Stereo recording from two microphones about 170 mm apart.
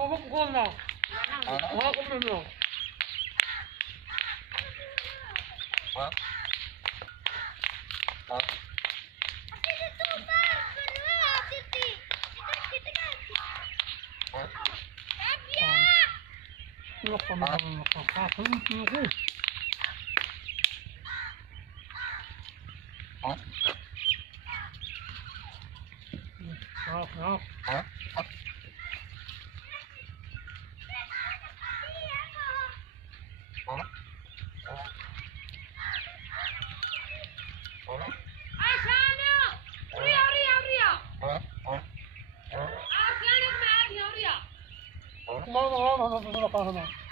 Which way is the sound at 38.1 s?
60° left (ahead or behind).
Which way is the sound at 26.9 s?
80° right.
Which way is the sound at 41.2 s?
45° right (ahead or behind).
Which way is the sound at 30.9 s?
60° left (ahead or behind).